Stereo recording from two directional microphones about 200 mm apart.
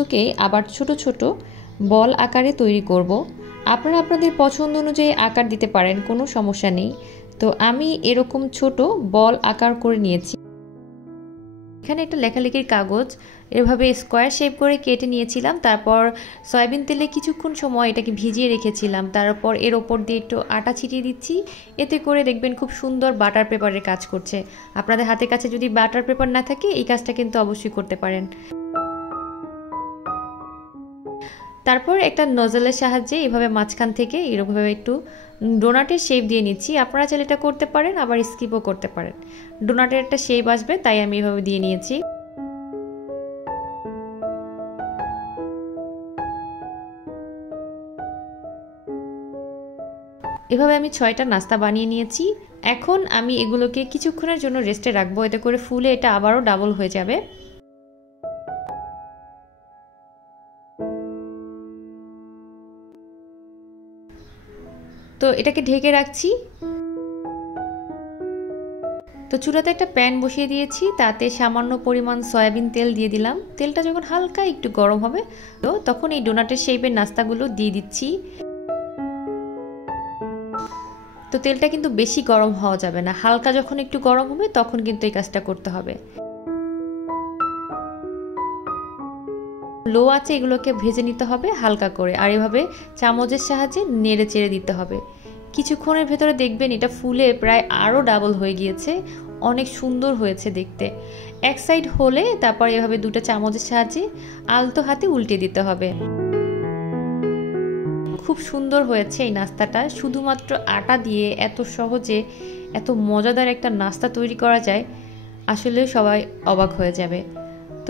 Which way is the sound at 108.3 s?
35° left (ahead or behind).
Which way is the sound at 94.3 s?
35° left (ahead or behind).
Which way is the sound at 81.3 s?
35° left (ahead or behind).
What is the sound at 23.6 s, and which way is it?
A woman's voice, 35° left (ahead or behind).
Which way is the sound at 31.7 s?
35° left (ahead or behind).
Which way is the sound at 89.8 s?
35° left (ahead or behind).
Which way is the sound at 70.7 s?
40° left (ahead or behind).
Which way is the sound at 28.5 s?
5° left (ahead or behind).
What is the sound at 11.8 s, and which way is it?
A woman's voice, 40° left (ahead or behind).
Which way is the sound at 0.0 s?
30° left (ahead or behind).